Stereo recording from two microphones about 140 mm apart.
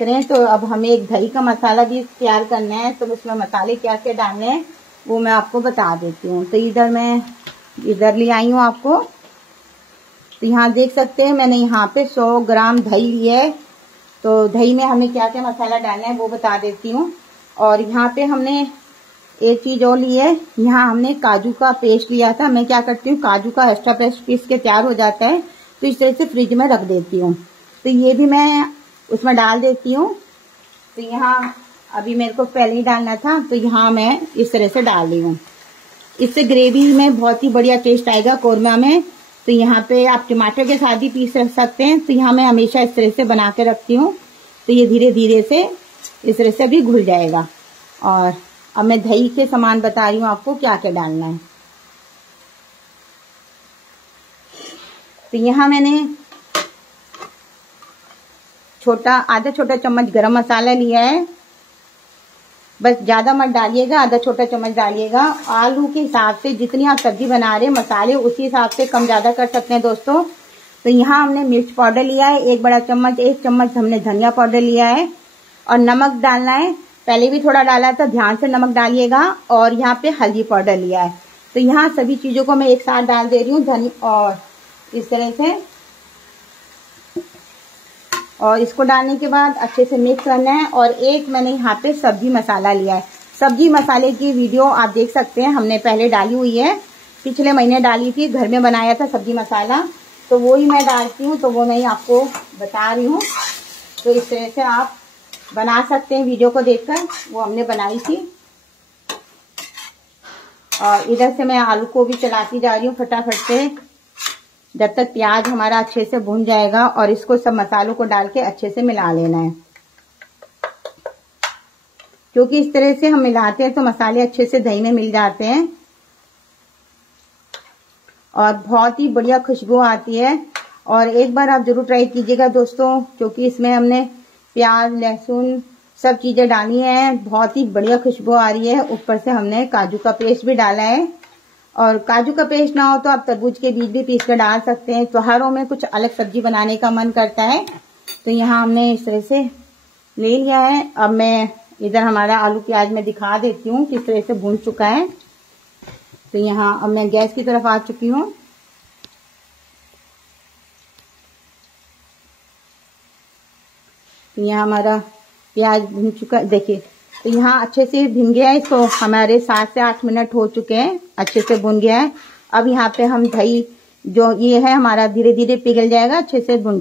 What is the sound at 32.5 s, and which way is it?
Speech, 20° right (ahead or behind).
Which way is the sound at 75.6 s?
Centre (ahead or behind).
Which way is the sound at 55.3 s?
10° left (ahead or behind).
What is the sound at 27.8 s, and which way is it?
Speech, 25° right (ahead or behind).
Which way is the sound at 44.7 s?
45° right (ahead or behind).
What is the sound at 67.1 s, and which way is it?
Speech, 10° left (ahead or behind).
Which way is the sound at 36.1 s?
60° right (ahead or behind).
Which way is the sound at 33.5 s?
45° right (ahead or behind).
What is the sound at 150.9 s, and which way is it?
Speech, 5° left (ahead or behind).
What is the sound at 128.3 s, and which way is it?
Speech, 25° left (ahead or behind).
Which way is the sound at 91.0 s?
15° right (ahead or behind).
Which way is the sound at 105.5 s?
15° left (ahead or behind).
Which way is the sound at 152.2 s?
15° right (ahead or behind).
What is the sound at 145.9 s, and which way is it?
Speech, 30° right (ahead or behind).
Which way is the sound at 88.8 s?
15° left (ahead or behind).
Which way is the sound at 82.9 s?
30° left (ahead or behind).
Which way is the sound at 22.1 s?
30° right (ahead or behind).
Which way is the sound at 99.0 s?
20° left (ahead or behind).